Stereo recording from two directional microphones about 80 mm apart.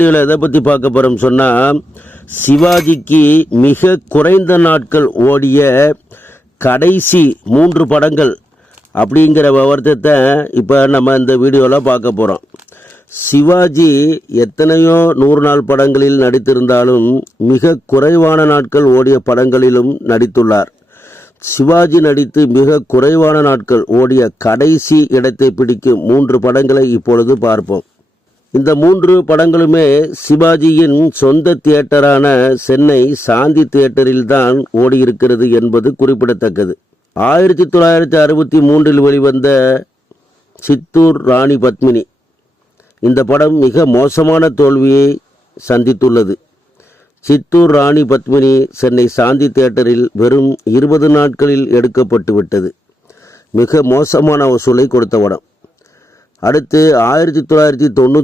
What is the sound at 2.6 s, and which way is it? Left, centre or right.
Speech, centre.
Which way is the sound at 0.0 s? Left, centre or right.
Left.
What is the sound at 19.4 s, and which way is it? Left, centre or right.
A man's voice, left.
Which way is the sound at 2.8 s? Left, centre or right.
Left.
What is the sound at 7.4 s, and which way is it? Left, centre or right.
A man's voice, centre.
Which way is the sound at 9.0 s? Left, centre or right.
Left.